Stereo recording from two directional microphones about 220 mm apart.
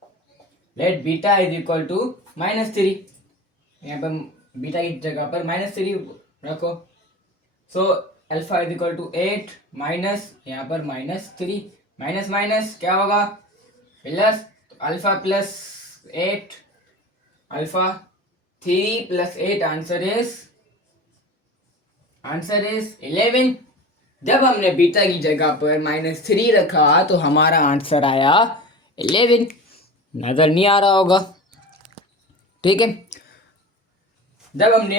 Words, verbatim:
let beta is equal to minus three, यहाँ पर beta की जगह पर माइनस थ्री रखो, so alpha is equal to eight minus यहाँ पर माइनस थ्री, माइनस माइनस क्या होगा प्लस, तो alpha plus eight, alpha three plus eight, answer is answer is eleven. जब हमने बीटा की जगह पर माइनस थ्री रखा तो हमारा आंसर आया इलेवन। नजर नहीं आ रहा होगा, ठीक है। जब हमने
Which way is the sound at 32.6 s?
20° left (ahead or behind).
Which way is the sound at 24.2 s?
35° left (ahead or behind).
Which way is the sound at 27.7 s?
25° left (ahead or behind).